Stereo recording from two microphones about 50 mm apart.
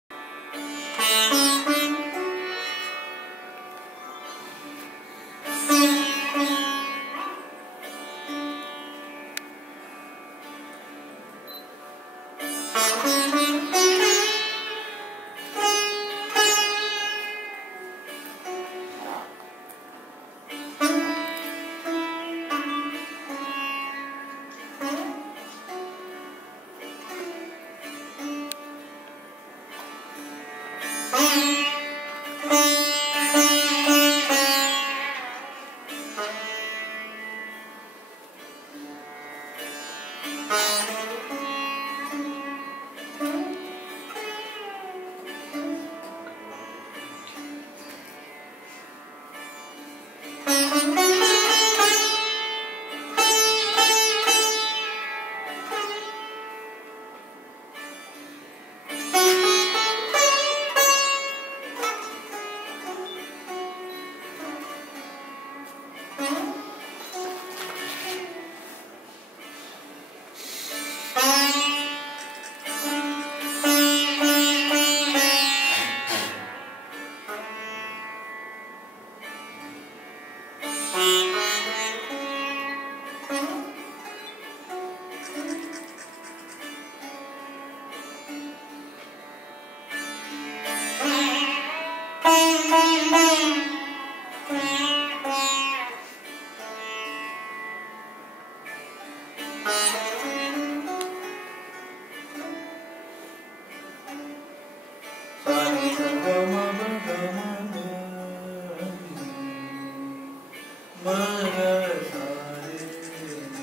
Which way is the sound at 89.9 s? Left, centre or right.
Centre.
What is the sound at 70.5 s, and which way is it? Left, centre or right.
Music, centre.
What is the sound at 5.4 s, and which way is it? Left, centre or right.
Music, centre.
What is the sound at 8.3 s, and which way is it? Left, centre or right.
Music, centre.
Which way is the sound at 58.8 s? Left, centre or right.
Centre.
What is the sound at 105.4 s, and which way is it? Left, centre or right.
Music, centre.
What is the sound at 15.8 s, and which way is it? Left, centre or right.
Music, centre.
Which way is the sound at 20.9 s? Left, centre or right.
Centre.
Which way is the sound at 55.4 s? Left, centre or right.
Centre.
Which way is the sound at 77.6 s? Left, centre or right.
Centre.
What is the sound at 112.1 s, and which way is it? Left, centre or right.
Music, centre.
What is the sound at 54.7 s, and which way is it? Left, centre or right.
Music, centre.